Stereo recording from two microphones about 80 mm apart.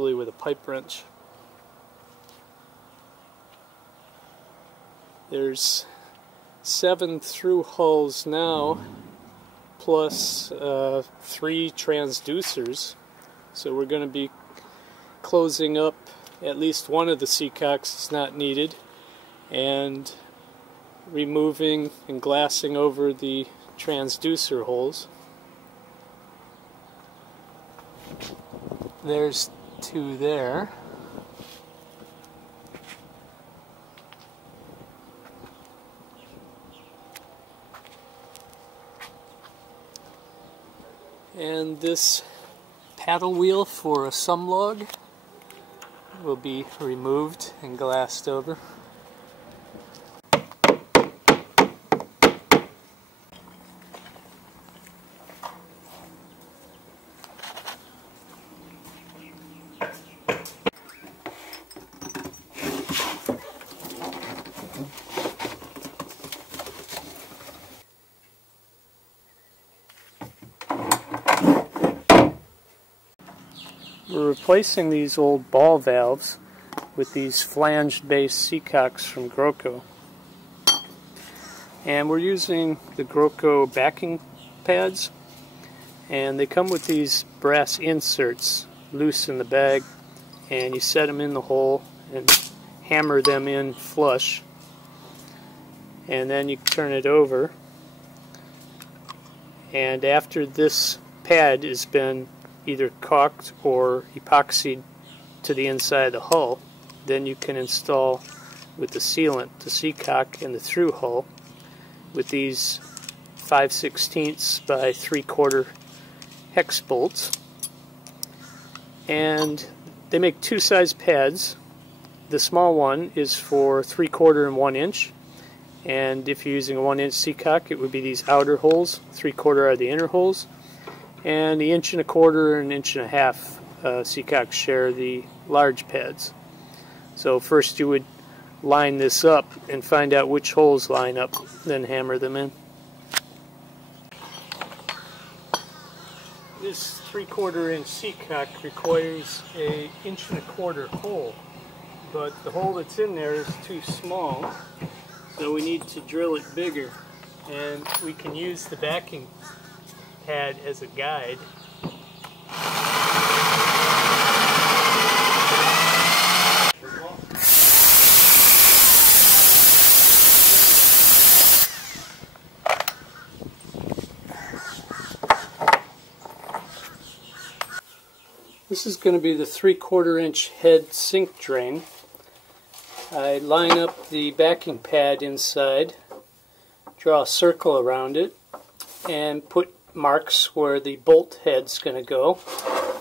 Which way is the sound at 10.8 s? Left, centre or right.
Centre.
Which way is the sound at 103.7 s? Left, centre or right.
Left.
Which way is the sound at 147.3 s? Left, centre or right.
Centre.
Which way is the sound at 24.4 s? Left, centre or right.
Left.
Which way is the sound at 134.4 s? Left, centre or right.
Left.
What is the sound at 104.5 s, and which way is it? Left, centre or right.
Speech, left.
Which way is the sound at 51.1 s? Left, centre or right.
Centre.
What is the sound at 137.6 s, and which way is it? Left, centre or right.
Speech, left.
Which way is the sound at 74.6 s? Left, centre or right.
Left.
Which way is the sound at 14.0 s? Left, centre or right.
Centre.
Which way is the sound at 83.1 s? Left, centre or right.
Left.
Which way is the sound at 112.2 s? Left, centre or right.
Left.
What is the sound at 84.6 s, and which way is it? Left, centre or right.
Speech, left.